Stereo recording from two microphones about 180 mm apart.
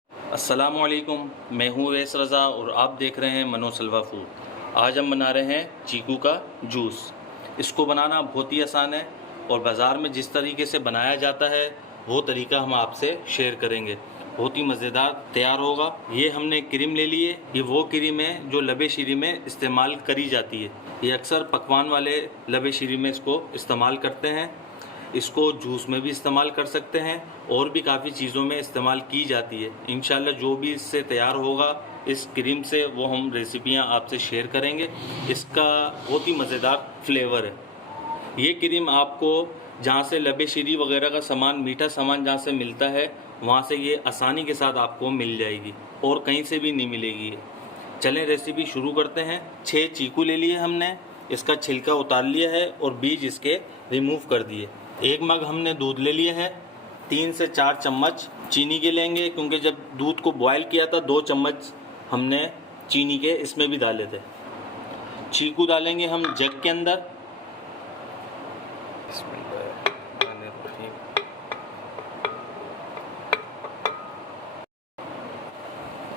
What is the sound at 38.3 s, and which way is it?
A man's voice, 50° left (ahead or behind).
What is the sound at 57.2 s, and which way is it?
A man's voice, 45° left (ahead or behind).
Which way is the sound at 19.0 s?
55° left (ahead or behind).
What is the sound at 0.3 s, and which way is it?
A man's voice, 55° left (ahead or behind).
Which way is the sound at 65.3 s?
35° left (ahead or behind).